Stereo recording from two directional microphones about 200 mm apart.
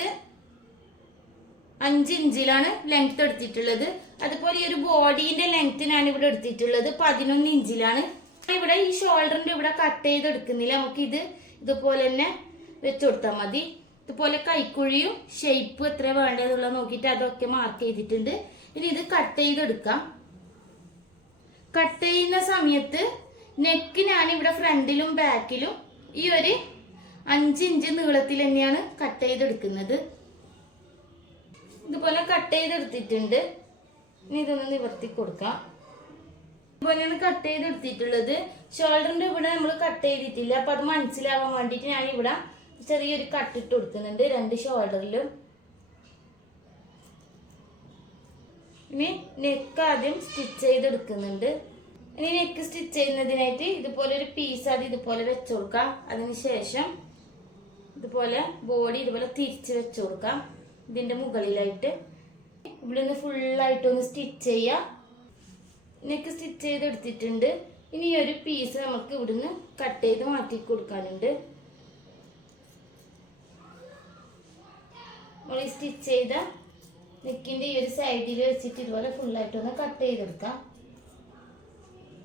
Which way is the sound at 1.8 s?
45° left (ahead or behind).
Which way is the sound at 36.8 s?
55° left (ahead or behind).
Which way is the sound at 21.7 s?
55° left (ahead or behind).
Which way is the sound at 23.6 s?
55° left (ahead or behind).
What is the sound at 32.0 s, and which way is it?
A woman's voice, 50° left (ahead or behind).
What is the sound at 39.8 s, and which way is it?
A woman's voice, 40° left (ahead or behind).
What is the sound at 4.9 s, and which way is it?
A woman's voice, 40° left (ahead or behind).